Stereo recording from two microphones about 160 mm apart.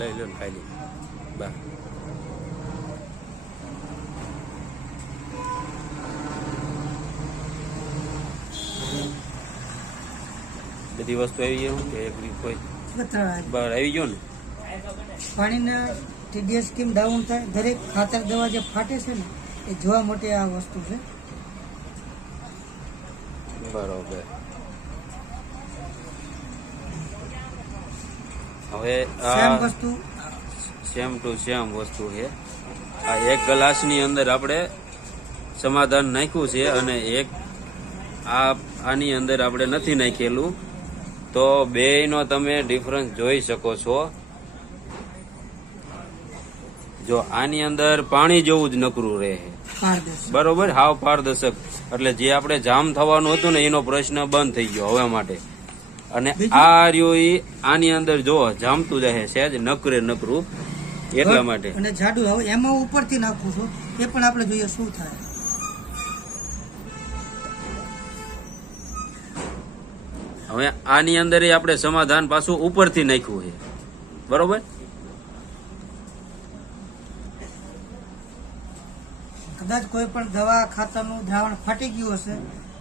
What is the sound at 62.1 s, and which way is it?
Speech, 65° left (ahead or behind).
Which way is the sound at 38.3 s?
Centre (ahead or behind).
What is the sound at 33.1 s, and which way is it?
Speech, centre (ahead or behind).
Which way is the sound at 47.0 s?
10° right (ahead or behind).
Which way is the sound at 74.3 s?
Centre (ahead or behind).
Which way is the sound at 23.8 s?
Centre (ahead or behind).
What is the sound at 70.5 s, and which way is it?
A man's voice, centre (ahead or behind).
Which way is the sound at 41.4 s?
5° right (ahead or behind).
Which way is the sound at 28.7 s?
Centre (ahead or behind).